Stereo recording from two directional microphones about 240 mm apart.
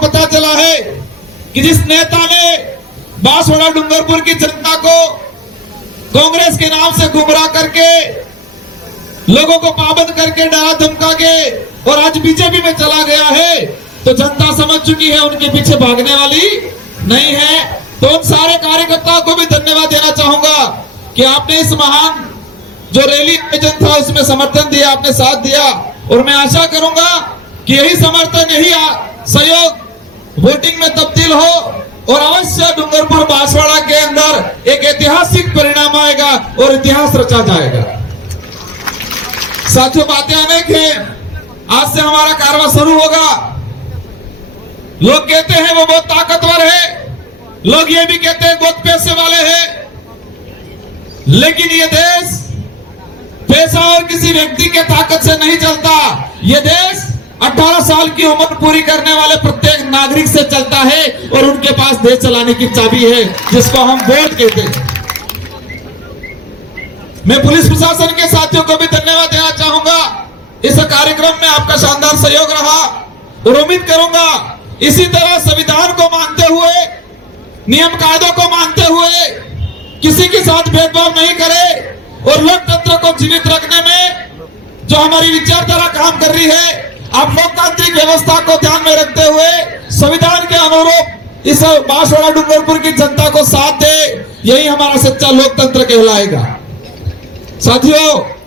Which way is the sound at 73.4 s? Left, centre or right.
Left.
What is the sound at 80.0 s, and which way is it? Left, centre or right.
A man's voice, left.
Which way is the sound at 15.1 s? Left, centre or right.
Left.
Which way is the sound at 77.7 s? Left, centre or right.
Left.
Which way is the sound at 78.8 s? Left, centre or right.
Left.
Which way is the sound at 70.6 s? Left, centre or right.
Left.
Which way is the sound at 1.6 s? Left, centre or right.
Left.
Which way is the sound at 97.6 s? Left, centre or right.
Left.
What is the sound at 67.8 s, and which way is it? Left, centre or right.
Speech, left.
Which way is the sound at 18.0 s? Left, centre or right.
Left.